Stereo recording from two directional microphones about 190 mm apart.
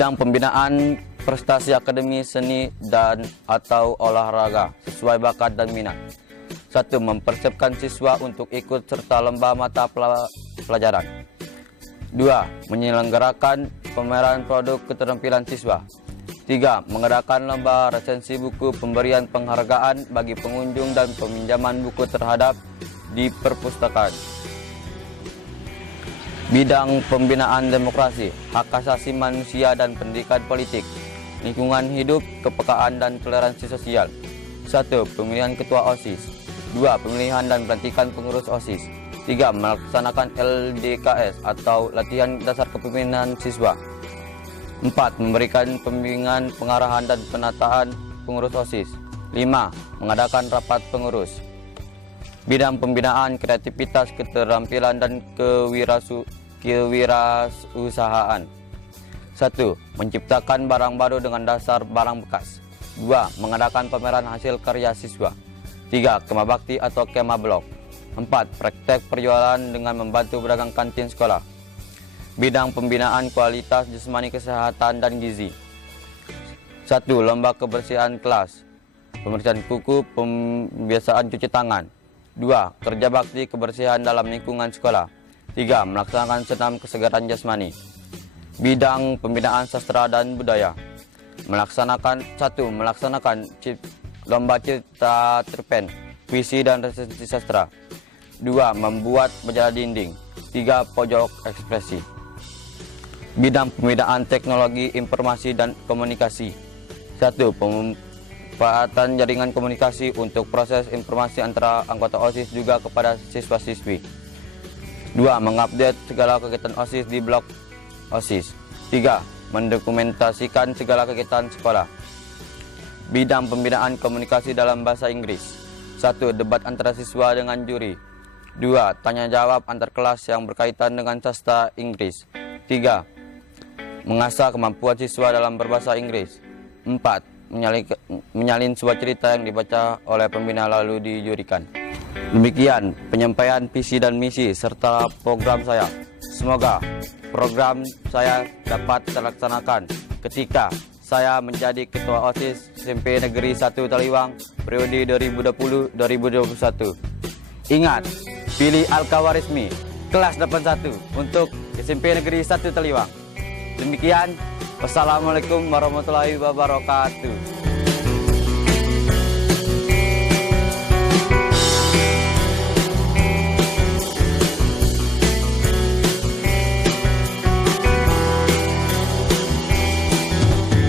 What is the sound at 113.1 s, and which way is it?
A man's voice, 20° left (ahead or behind).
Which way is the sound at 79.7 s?
40° left (ahead or behind).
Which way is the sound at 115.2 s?
25° left (ahead or behind).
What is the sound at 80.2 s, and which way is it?
Speech, 15° left (ahead or behind).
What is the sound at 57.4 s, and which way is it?
A man's voice, 30° left (ahead or behind).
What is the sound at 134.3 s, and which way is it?
A man's voice, 35° left (ahead or behind).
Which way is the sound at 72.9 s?
20° left (ahead or behind).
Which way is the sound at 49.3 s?
10° left (ahead or behind).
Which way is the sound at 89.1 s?
40° left (ahead or behind).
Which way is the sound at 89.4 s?
20° left (ahead or behind).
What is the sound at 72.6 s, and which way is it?
Speech, 40° left (ahead or behind).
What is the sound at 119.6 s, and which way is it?
A man's voice, 20° left (ahead or behind).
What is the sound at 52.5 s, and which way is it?
Speech, 15° left (ahead or behind).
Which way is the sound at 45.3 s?
20° left (ahead or behind).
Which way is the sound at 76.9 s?
35° left (ahead or behind).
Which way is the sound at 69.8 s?
30° left (ahead or behind).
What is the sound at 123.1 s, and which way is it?
A man's voice, 15° left (ahead or behind).